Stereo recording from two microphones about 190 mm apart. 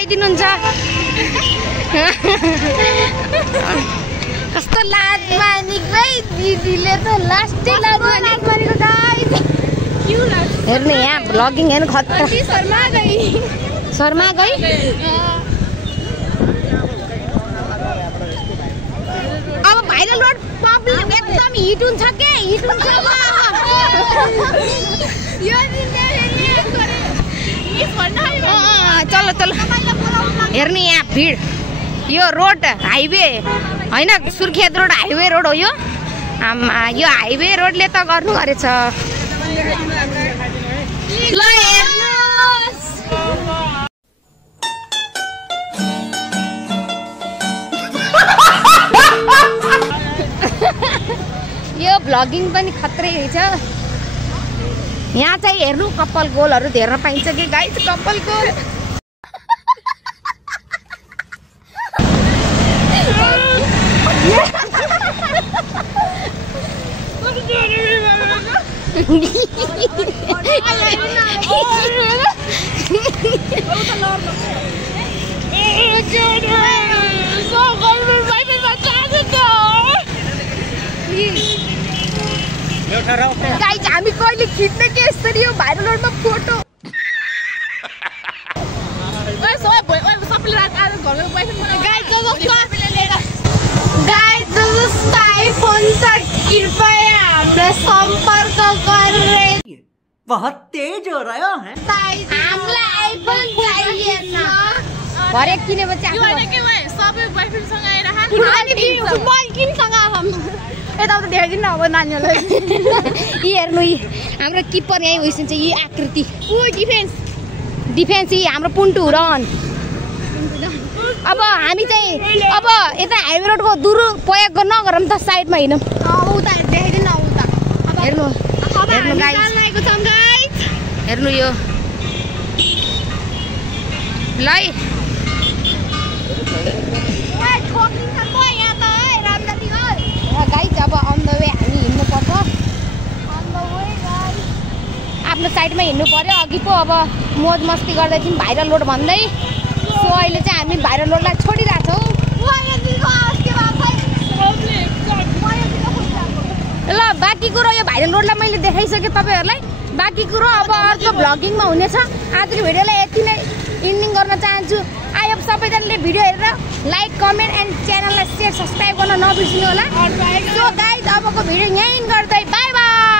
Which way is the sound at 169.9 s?
40° left (ahead or behind).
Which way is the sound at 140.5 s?
15° right (ahead or behind).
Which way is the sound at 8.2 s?
15° right (ahead or behind).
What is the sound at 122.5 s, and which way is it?
Speech, 5° right (ahead or behind).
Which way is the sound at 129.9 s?
35° left (ahead or behind).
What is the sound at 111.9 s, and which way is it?
Speech, 15° right (ahead or behind).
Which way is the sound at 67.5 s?
40° right (ahead or behind).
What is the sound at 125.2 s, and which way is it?
Speech, 10° right (ahead or behind).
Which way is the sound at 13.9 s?
25° left (ahead or behind).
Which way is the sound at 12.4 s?
50° right (ahead or behind).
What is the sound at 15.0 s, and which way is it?
Speech, 40° right (ahead or behind).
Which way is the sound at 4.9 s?
5° right (ahead or behind).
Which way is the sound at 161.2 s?
10° right (ahead or behind).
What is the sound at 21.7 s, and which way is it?
Speech, 50° left (ahead or behind).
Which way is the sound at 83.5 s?
Centre (ahead or behind).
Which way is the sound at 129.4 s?
40° left (ahead or behind).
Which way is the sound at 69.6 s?
25° left (ahead or behind).